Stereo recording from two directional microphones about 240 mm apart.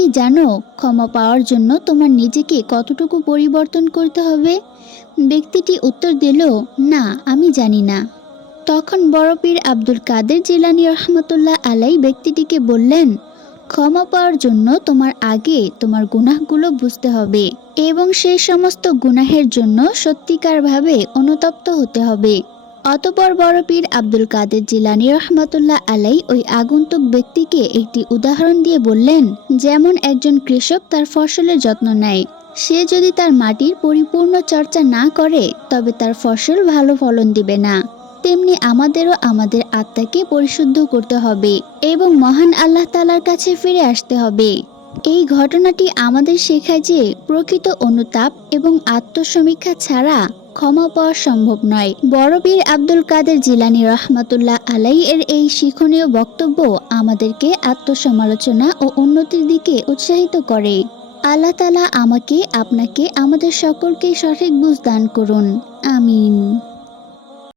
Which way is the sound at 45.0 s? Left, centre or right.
Left.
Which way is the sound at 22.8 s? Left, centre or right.
Left.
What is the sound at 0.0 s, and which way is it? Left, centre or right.
A woman's voice, left.